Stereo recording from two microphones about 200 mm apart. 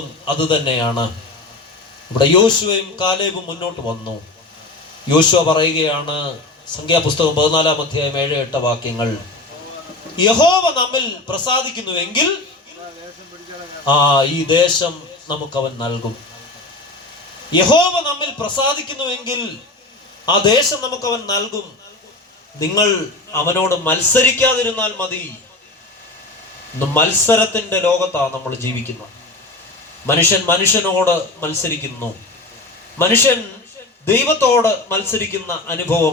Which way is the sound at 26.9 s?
10° left (ahead or behind).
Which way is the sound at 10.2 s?
20° left (ahead or behind).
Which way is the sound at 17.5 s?
20° left (ahead or behind).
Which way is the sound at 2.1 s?
20° left (ahead or behind).